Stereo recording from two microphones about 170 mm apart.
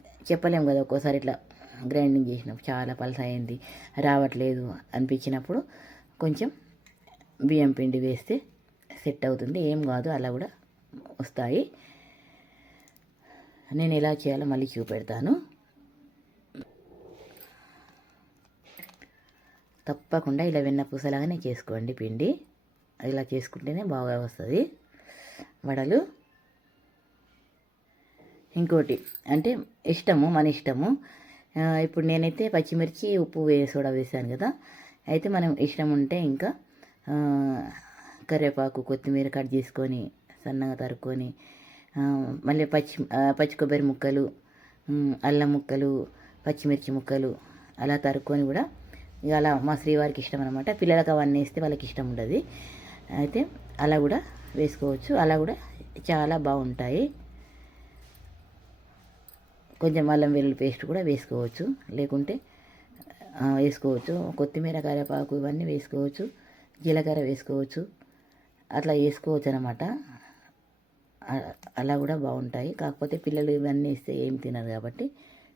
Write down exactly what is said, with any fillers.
చెప్పలేము కదా, ఒక్కోసారి ఇట్లా గ్రైండింగ్ చేసినప్పుడు చాలా పలస అయింది రావట్లేదు అనిపించినప్పుడు కొంచెం బియ్యం పిండి వేస్తే సెట్ అవుతుంది. ఏం కాదు, అలా కూడా వస్తాయి. నేను ఎలా చేయాలో మళ్ళీ చూపెడతాను. తప్పకుండా ఇలా వెన్న పూసలాగానే చేసుకోండి పిండి. ఇలా చేసుకుంటేనే బాగా వస్తుంది వడలు. ఇంకోటి అంటే ఇష్టము, మన ఇష్టము. ఇప్పుడు నేనైతే పచ్చిమిర్చి ఉప్పు వేసి సోడా వేసాను కదా, అయితే మనం ఇష్టం ఉంటే ఇంకా కరివేపాకు కొత్తిమీర కట్ చేసుకొని సన్నగా తరుక్కొని మళ్ళీ పచ్చి పచ్చి కొబ్బరి ముక్కలు, అల్లం ముక్కలు, పచ్చిమిర్చి ముక్కలు అలా తరుక్కొని కూడా ఇక అలా మా శ్రీవారికి ఇష్టం అనమాట. పిల్లలకు అవన్నీ వేస్తే వాళ్ళకి ఇష్టం ఉండదు, అయితే అలా కూడా వేసుకోవచ్చు. అలా కూడా చాలా బాగుంటాయి. కొంచెం అల్లం వెల్లుల్లి పేస్ట్ కూడా వేసుకోవచ్చు, లేకుంటే వేసుకోవచ్చు. కొత్తిమీర కరివేపాకు ఇవన్నీ వేసుకోవచ్చు, జీలకర్ర వేసుకోవచ్చు, అట్లా వేసుకోవచ్చు అనమాట. అలా కూడా బాగుంటాయి. కాకపోతే పిల్లలు ఇవన్నీ వేస్తే ఏం తినరు కాబట్టి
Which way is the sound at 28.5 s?
10° right (ahead or behind).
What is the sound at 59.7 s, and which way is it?
Speech, 10° right (ahead or behind).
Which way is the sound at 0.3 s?
15° right (ahead or behind).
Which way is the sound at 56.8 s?
10° right (ahead or behind).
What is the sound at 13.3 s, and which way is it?
Speech, 20° right (ahead or behind).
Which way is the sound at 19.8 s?
10° right (ahead or behind).